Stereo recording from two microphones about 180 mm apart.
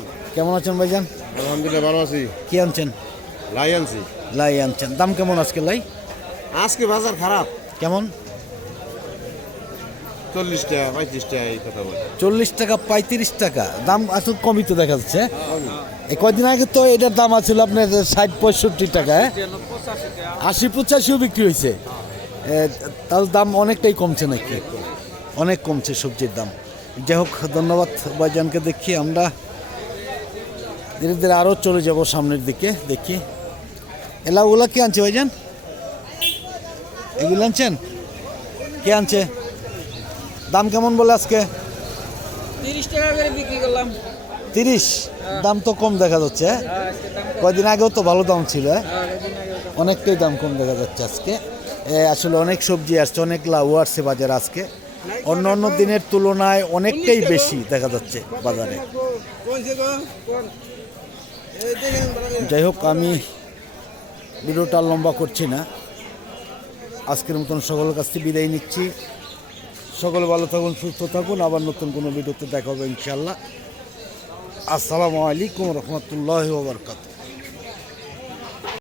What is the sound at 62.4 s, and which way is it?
Speech, 40° left (ahead or behind).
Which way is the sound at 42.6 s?
30° left (ahead or behind).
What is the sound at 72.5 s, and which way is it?
Speech, 10° left (ahead or behind).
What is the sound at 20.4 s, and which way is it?
Speech, 30° left (ahead or behind).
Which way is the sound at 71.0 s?
25° left (ahead or behind).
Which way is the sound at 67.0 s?
30° left (ahead or behind).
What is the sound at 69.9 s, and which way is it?
Speech, 30° left (ahead or behind).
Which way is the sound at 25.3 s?
5° left (ahead or behind).